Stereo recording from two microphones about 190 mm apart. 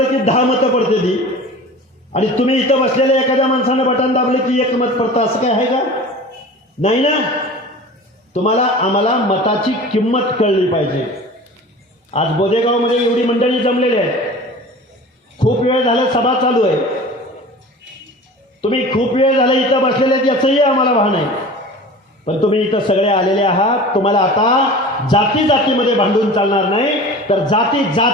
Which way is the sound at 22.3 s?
30° left (ahead or behind).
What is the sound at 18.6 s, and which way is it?
A man's voice, 30° left (ahead or behind).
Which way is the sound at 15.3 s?
30° left (ahead or behind).